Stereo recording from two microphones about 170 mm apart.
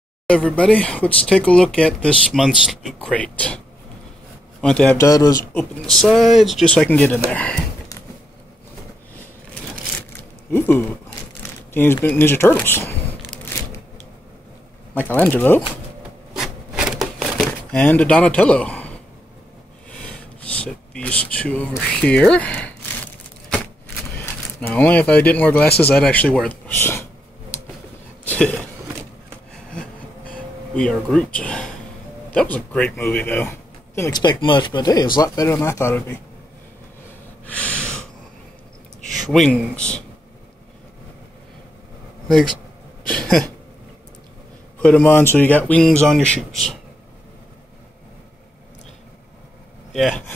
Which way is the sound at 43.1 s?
5° left (ahead or behind).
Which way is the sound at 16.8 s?
Centre (ahead or behind).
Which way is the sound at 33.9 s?
20° left (ahead or behind).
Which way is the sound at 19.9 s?
5° left (ahead or behind).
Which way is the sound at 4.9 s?
20° left (ahead or behind).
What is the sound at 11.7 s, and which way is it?
Speech, 15° left (ahead or behind).